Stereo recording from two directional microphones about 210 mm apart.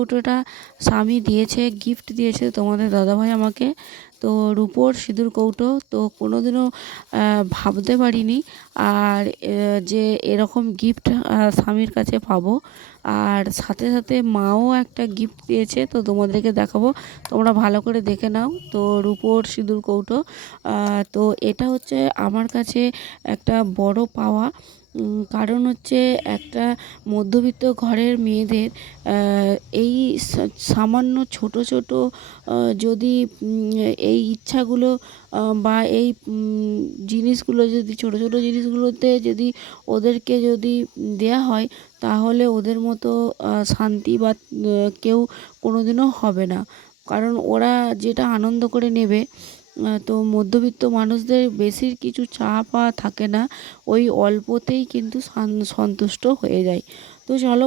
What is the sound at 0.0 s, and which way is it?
Speech, 40° right (ahead or behind).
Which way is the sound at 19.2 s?
40° right (ahead or behind).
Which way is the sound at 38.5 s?
35° right (ahead or behind).